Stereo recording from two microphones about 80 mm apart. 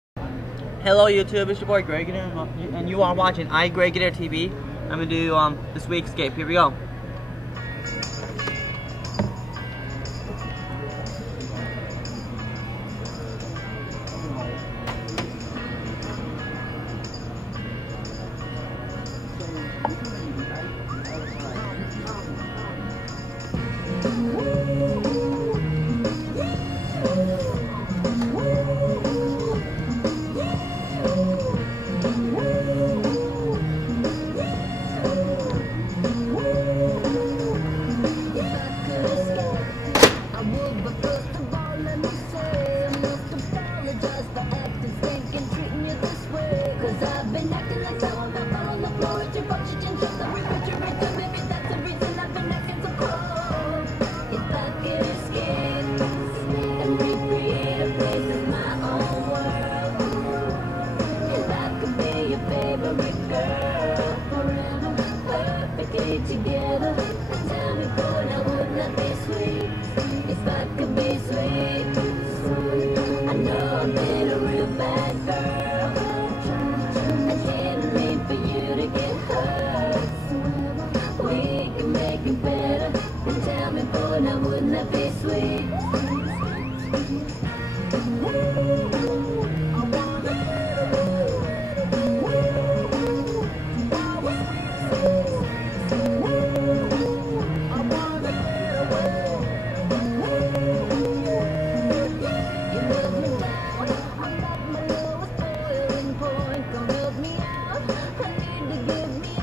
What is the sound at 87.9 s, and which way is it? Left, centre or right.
Music, right.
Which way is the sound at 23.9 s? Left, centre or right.
Right.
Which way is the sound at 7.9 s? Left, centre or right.
Right.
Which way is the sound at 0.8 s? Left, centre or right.
Centre.